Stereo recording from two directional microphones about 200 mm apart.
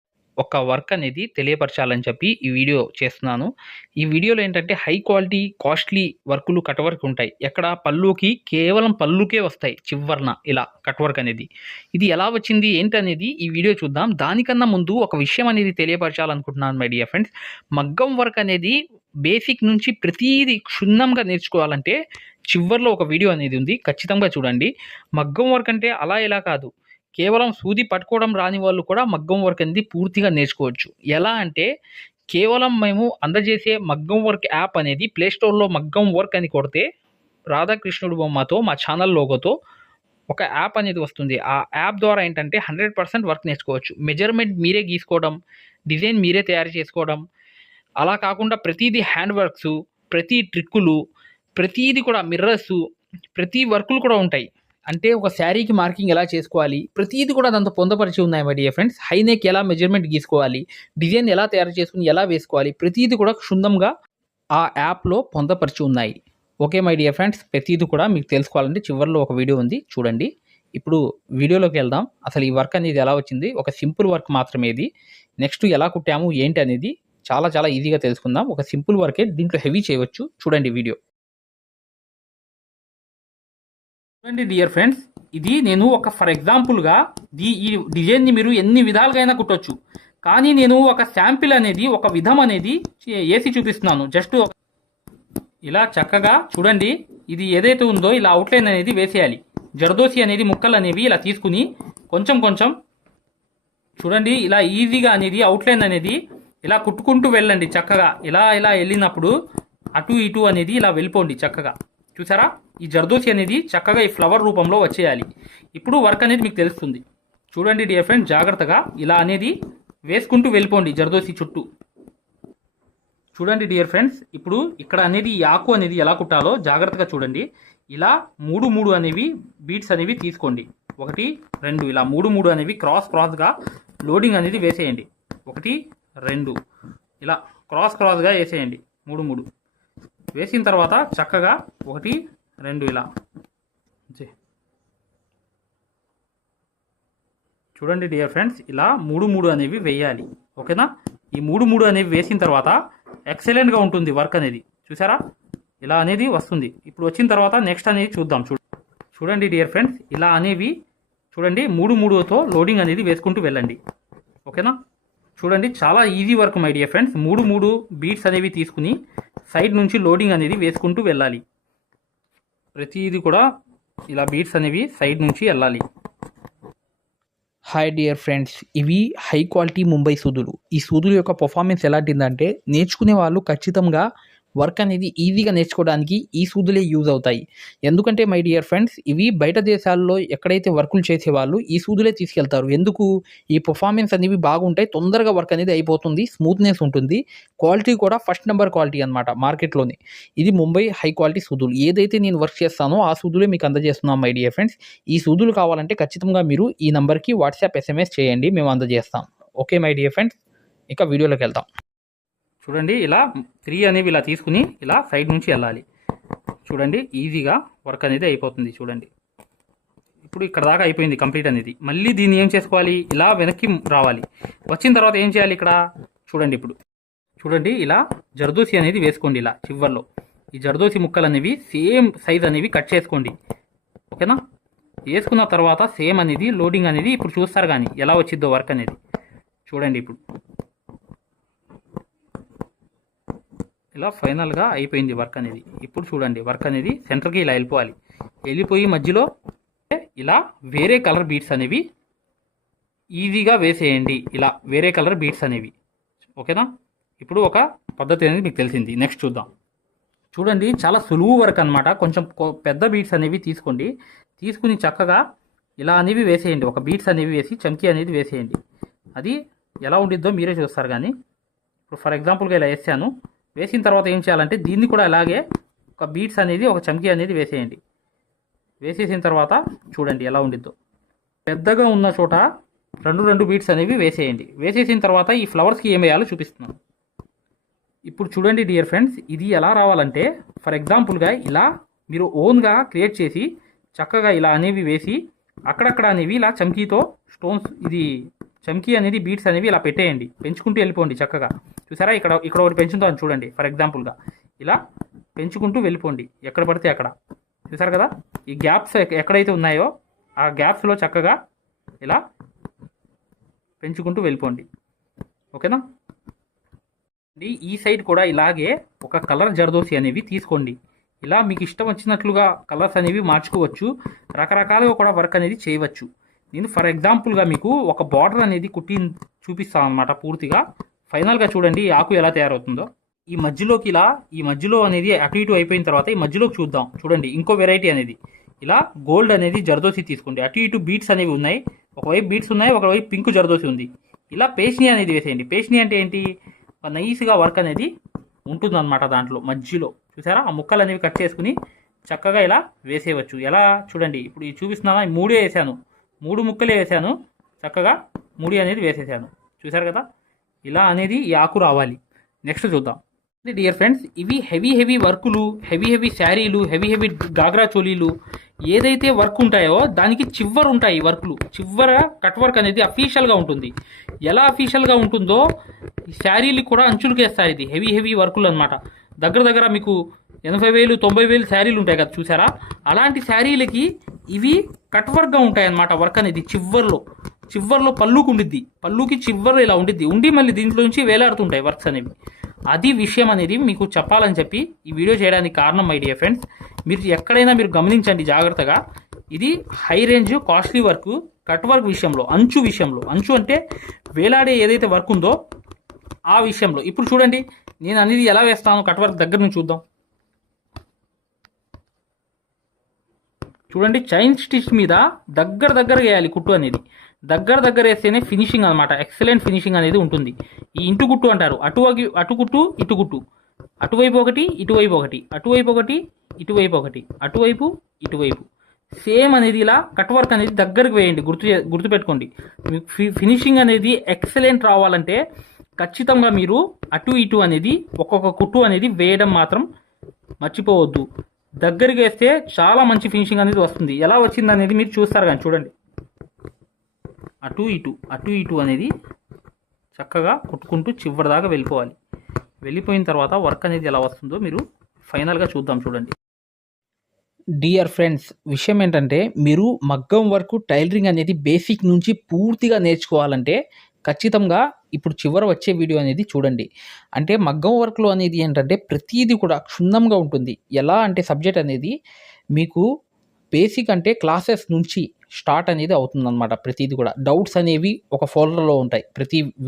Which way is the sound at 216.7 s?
45° left (ahead or behind).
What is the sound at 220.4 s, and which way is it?
Speech, 45° left (ahead or behind).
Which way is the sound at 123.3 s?
40° left (ahead or behind).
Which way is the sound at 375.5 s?
10° left (ahead or behind).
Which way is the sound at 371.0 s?
35° left (ahead or behind).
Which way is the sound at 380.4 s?
60° left (ahead or behind).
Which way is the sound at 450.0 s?
40° left (ahead or behind).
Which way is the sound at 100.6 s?
55° left (ahead or behind).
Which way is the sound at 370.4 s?
45° left (ahead or behind).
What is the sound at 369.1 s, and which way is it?
Speech, 35° left (ahead or behind).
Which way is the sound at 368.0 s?
Centre (ahead or behind).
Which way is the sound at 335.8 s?
45° left (ahead or behind).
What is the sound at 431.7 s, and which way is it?
Speech, 60° left (ahead or behind).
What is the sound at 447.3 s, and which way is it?
Speech, 45° left (ahead or behind).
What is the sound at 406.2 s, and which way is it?
Speech, 50° left (ahead or behind).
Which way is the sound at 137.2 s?
40° left (ahead or behind).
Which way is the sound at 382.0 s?
35° left (ahead or behind).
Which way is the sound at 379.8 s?
25° left (ahead or behind).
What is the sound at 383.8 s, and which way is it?
A woman's voice, 60° left (ahead or behind).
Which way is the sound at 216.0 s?
20° left (ahead or behind).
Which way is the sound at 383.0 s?
60° left (ahead or behind).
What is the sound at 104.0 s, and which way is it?
Speech, 60° left (ahead or behind).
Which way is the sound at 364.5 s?
25° left (ahead or behind).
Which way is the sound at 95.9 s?
55° left (ahead or behind).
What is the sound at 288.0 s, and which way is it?
Speech, 55° left (ahead or behind).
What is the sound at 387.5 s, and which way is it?
Speech, 55° left (ahead or behind).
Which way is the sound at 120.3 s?
50° left (ahead or behind).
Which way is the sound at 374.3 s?
60° left (ahead or behind).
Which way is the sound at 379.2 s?
40° left (ahead or behind).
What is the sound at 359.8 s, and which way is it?
Speech, 45° left (ahead or behind).